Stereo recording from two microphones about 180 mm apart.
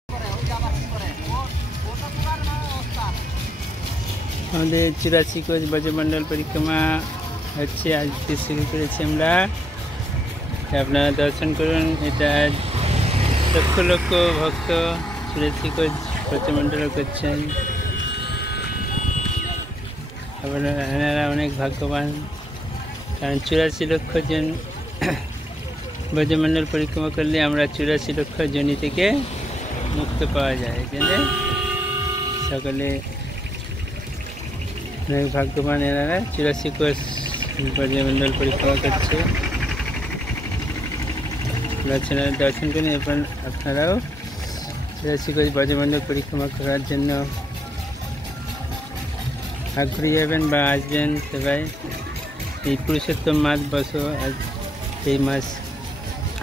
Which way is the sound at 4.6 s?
15° left (ahead or behind).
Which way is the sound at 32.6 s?
10° left (ahead or behind).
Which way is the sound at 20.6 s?
5° right (ahead or behind).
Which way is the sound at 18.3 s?
65° left (ahead or behind).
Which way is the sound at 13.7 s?
Centre (ahead or behind).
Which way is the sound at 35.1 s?
15° left (ahead or behind).